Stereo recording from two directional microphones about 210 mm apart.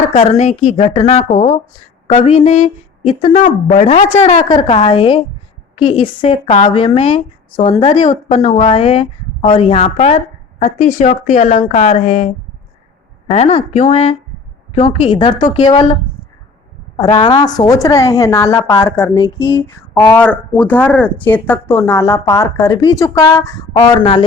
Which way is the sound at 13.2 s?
30° left (ahead or behind).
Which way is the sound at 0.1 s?
35° left (ahead or behind).